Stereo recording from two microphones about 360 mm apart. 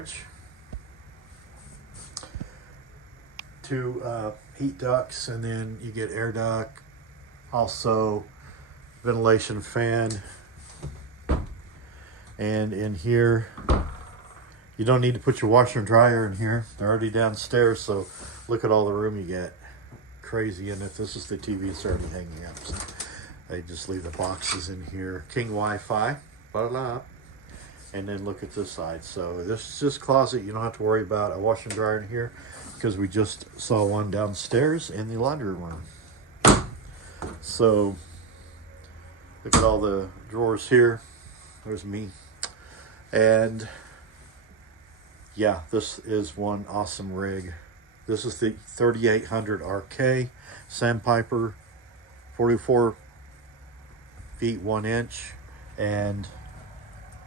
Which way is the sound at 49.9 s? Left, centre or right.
Centre.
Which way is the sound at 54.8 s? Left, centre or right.
Centre.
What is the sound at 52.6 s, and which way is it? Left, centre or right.
Speech, right.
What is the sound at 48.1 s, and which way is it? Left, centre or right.
Speech, centre.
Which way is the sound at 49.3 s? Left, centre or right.
Right.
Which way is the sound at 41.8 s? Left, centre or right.
Centre.